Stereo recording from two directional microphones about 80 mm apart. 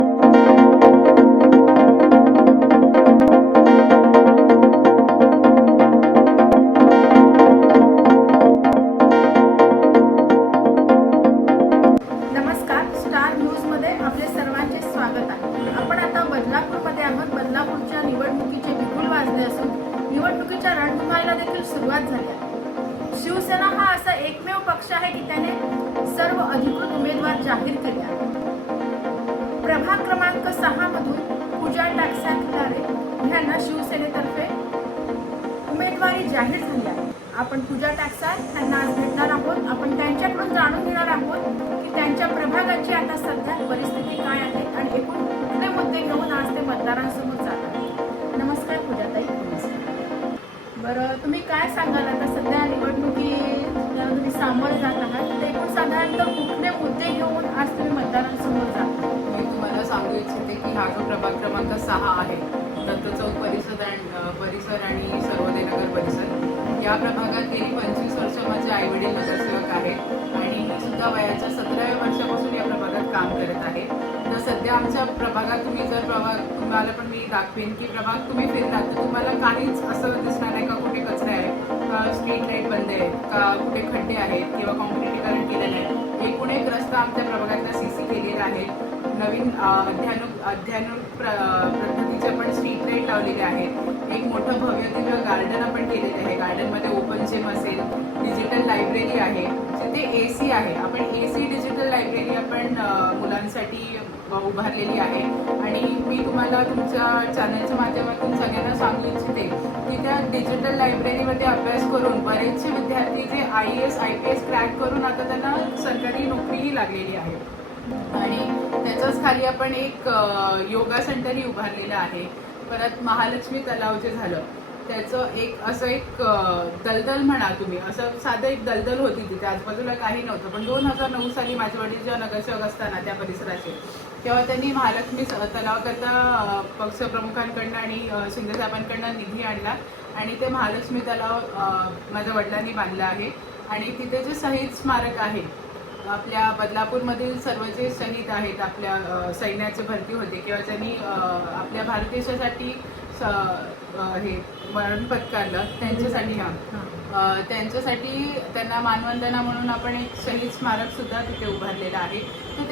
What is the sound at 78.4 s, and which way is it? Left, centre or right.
A woman's voice, left.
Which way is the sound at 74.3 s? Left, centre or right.
Left.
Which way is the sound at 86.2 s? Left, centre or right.
Left.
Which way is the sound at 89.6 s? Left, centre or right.
Left.